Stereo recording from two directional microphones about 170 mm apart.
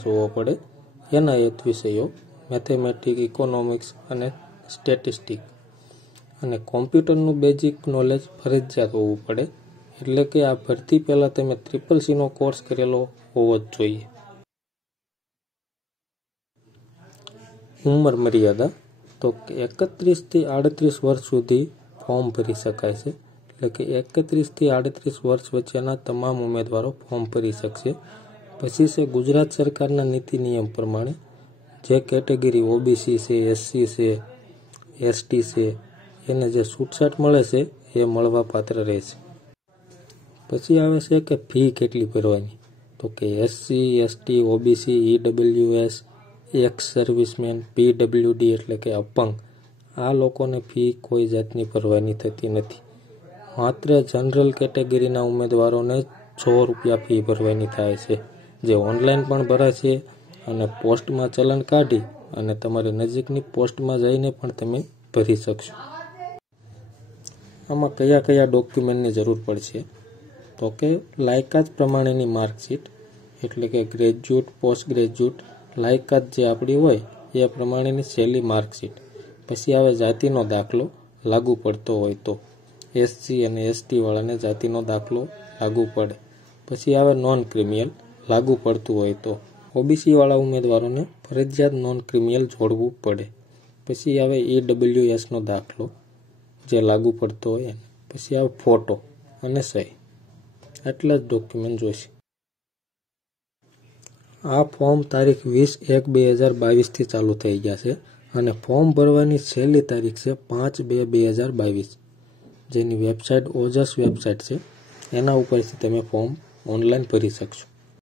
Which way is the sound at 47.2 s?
35° left (ahead or behind).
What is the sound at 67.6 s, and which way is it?
A man's voice, 40° left (ahead or behind).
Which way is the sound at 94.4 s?
40° left (ahead or behind).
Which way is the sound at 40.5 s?
30° left (ahead or behind).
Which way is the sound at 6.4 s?
30° left (ahead or behind).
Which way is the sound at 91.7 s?
30° left (ahead or behind).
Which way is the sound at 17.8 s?
30° left (ahead or behind).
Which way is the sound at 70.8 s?
40° left (ahead or behind).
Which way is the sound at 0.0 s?
30° left (ahead or behind).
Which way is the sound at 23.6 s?
35° left (ahead or behind).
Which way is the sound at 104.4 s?
35° left (ahead or behind).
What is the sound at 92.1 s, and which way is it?
Speech, 40° left (ahead or behind).